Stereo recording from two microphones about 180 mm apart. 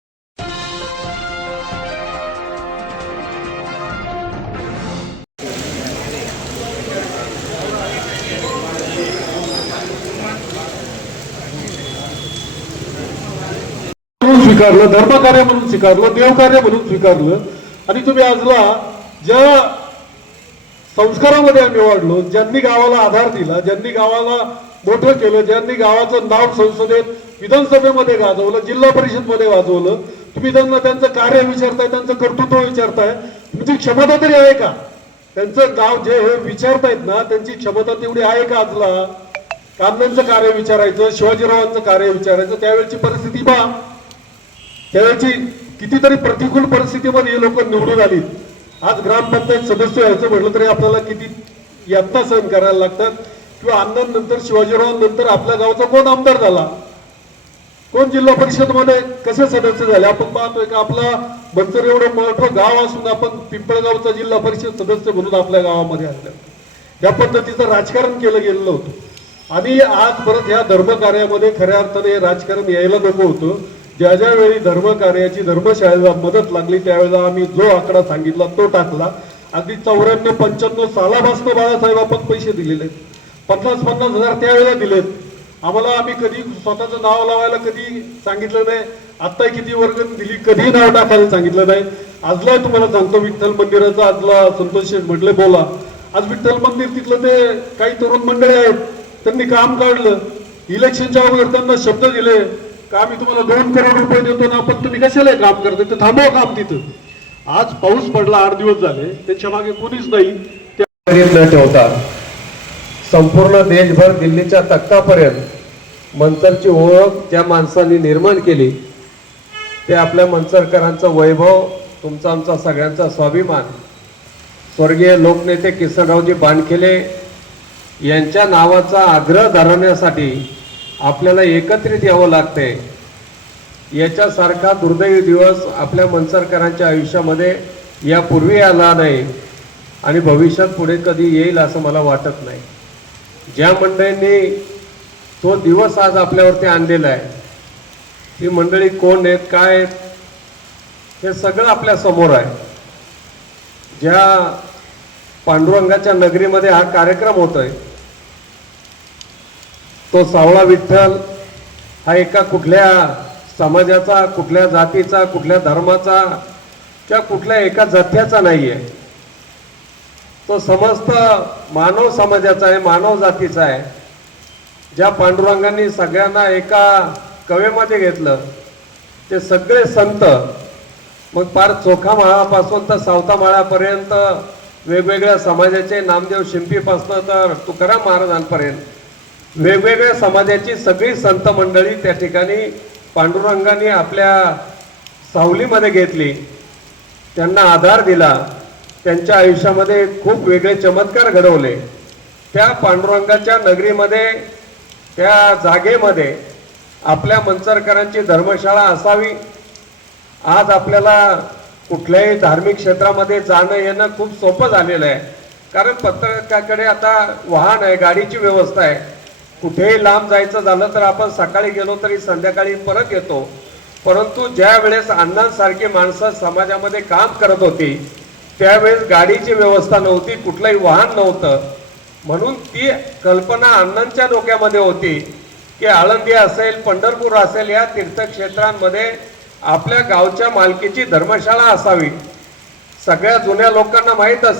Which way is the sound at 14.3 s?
45° left (ahead or behind).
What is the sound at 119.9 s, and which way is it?
A man's voice, 45° left (ahead or behind).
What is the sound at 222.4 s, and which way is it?
A man's voice, 50° left (ahead or behind).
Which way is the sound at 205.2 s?
50° left (ahead or behind).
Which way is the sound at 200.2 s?
45° left (ahead or behind).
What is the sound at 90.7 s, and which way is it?
A man's voice, 45° left (ahead or behind).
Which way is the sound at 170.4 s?
45° left (ahead or behind).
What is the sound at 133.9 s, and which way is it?
A man's voice, 45° left (ahead or behind).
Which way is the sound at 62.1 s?
45° left (ahead or behind).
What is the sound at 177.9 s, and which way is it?
Speech, 60° left (ahead or behind).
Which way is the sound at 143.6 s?
45° left (ahead or behind).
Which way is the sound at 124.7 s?
50° left (ahead or behind).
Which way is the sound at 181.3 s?
50° left (ahead or behind).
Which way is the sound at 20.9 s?
40° left (ahead or behind).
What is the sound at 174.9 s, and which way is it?
A man's voice, 50° left (ahead or behind).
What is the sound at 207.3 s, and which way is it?
A man's voice, 40° left (ahead or behind).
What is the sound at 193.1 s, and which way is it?
A man's voice, 50° left (ahead or behind).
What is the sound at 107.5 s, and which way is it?
A man's voice, 55° left (ahead or behind).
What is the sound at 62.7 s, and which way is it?
A man's voice, 90° left.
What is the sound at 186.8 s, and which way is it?
A man's voice, 40° left (ahead or behind).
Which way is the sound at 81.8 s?
40° left (ahead or behind).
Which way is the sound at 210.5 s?
50° left (ahead or behind).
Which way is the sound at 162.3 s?
45° left (ahead or behind).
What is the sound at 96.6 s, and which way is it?
A man's voice, 40° left (ahead or behind).